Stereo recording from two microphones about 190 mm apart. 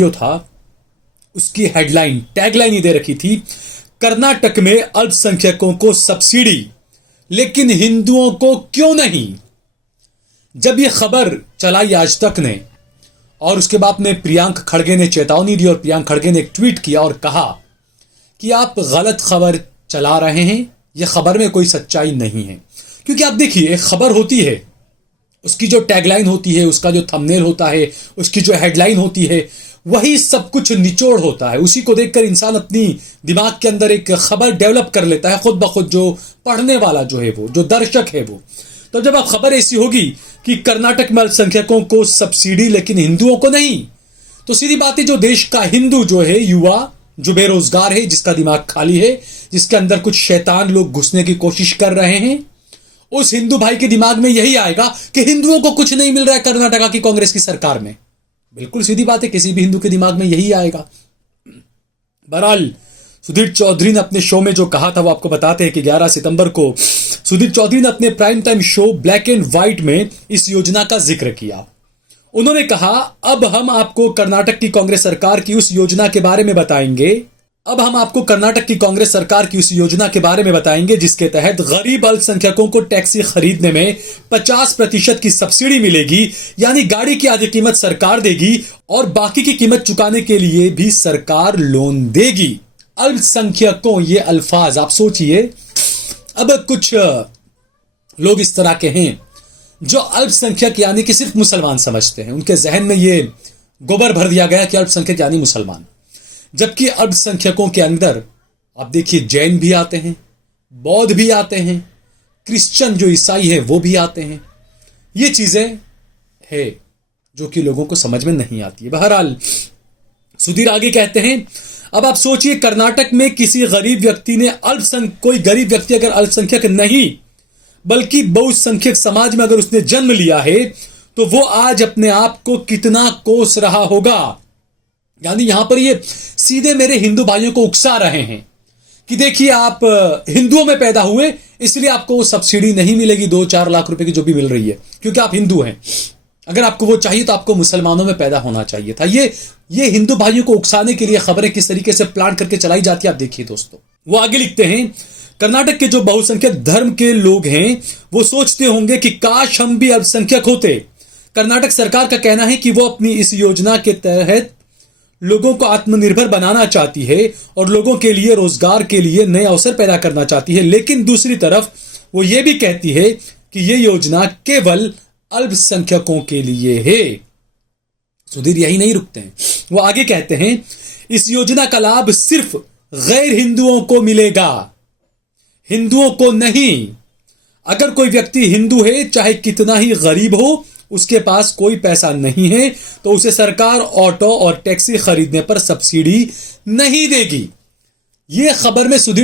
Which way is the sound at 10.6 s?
60° right (ahead or behind).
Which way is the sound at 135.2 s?
60° right (ahead or behind).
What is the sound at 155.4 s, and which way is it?
Speech, 60° right (ahead or behind).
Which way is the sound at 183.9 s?
40° right (ahead or behind).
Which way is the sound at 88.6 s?
60° right (ahead or behind).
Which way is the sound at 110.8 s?
55° right (ahead or behind).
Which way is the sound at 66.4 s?
60° right (ahead or behind).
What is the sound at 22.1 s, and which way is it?
Speech, 55° right (ahead or behind).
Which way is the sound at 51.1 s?
40° right (ahead or behind).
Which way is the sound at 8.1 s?
40° right (ahead or behind).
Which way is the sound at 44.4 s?
60° right (ahead or behind).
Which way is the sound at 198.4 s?
55° right (ahead or behind).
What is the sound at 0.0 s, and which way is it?
Speech, 60° right (ahead or behind).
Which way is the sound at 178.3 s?
60° right (ahead or behind).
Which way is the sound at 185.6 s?
60° right (ahead or behind).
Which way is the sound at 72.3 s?
55° right (ahead or behind).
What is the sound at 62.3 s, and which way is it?
Speech, 55° right (ahead or behind).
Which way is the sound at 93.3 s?
55° right (ahead or behind).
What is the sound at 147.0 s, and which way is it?
Speech, 60° right (ahead or behind).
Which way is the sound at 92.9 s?
60° right (ahead or behind).